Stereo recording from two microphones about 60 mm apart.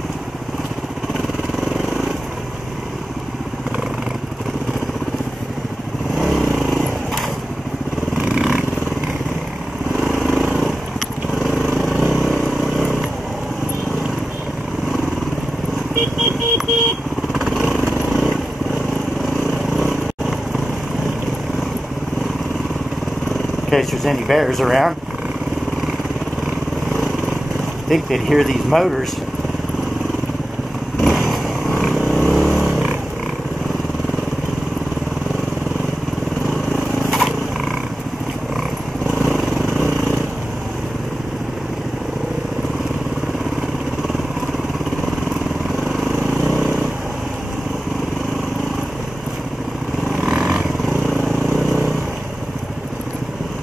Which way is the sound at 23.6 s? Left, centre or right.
Centre.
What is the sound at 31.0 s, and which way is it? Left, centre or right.
Vehicle, centre.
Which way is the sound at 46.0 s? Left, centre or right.
Centre.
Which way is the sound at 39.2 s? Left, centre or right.
Centre.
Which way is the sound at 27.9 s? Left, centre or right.
Centre.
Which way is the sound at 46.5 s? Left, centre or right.
Right.